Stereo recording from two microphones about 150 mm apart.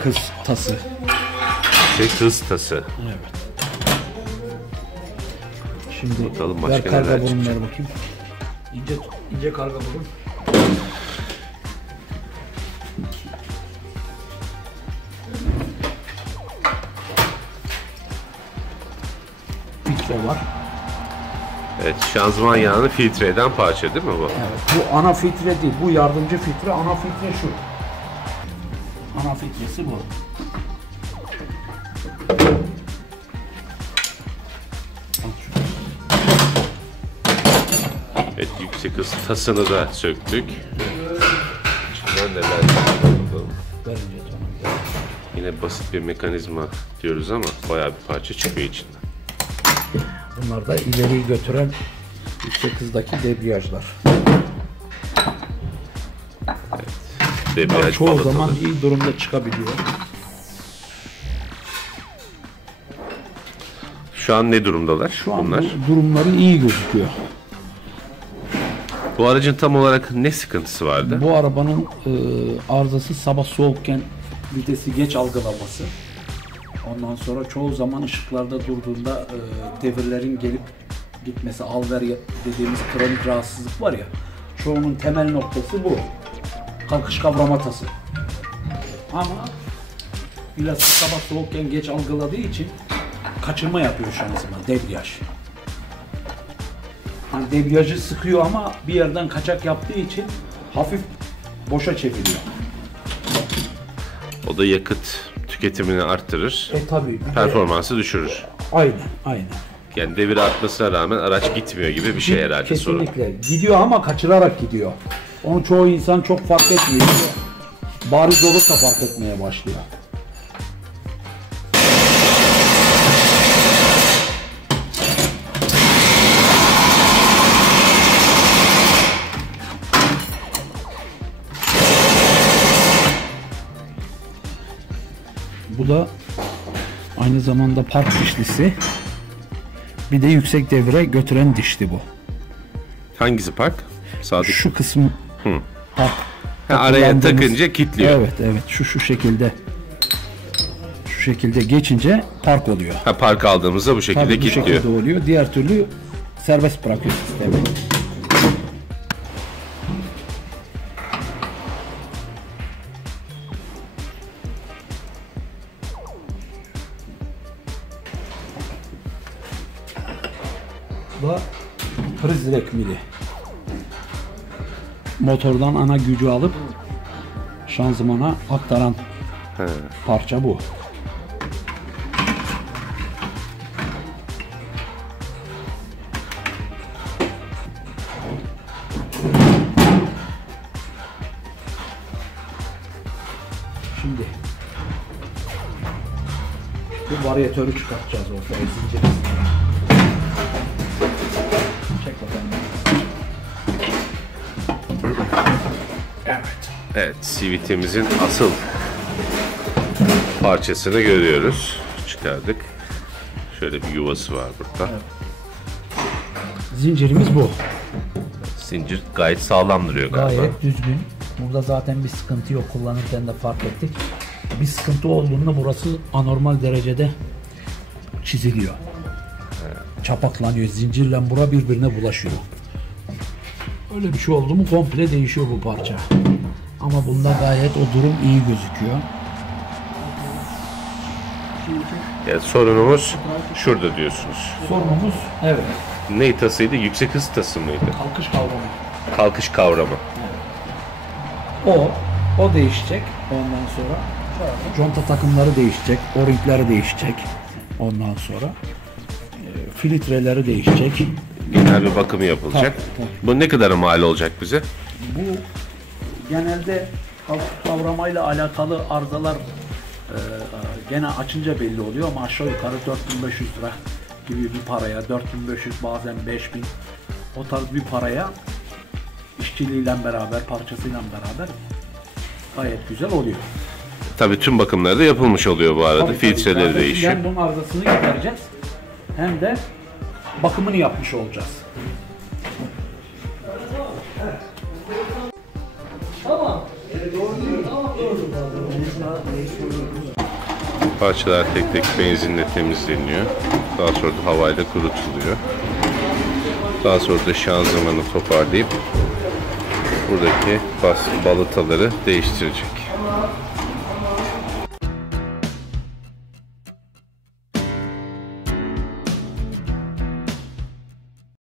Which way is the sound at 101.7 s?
5° left (ahead or behind).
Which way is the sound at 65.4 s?
Centre (ahead or behind).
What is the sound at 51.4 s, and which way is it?
Speech, 15° right (ahead or behind).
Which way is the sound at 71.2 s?
35° right (ahead or behind).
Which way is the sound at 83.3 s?
Centre (ahead or behind).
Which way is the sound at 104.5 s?
5° left (ahead or behind).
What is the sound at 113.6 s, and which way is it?
Speech, 35° right (ahead or behind).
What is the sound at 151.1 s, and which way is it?
Speech, 60° right (ahead or behind).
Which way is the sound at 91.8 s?
Centre (ahead or behind).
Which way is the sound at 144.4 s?
65° right (ahead or behind).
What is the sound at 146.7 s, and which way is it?
A man's voice, 5° left (ahead or behind).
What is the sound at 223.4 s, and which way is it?
Speech, 20° right (ahead or behind).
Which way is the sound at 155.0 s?
65° right (ahead or behind).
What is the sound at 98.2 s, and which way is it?
Speech, centre (ahead or behind).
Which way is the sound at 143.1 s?
5° left (ahead or behind).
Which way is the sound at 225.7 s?
40° right (ahead or behind).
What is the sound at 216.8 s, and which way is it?
Speech, 35° right (ahead or behind).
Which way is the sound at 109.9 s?
Centre (ahead or behind).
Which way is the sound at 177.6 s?
40° right (ahead or behind).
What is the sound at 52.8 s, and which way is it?
Speech, 30° right (ahead or behind).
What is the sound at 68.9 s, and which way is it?
Speech, centre (ahead or behind).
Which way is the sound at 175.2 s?
45° right (ahead or behind).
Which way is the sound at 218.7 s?
5° left (ahead or behind).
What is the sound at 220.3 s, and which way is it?
Speech, 25° right (ahead or behind).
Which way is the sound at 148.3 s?
55° right (ahead or behind).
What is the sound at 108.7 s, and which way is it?
Speech, 40° right (ahead or behind).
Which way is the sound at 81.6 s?
Centre (ahead or behind).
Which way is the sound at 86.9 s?
5° right (ahead or behind).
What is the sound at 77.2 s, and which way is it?
Speech, centre (ahead or behind).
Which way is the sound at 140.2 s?
65° right (ahead or behind).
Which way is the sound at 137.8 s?
50° right (ahead or behind).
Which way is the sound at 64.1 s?
10° left (ahead or behind).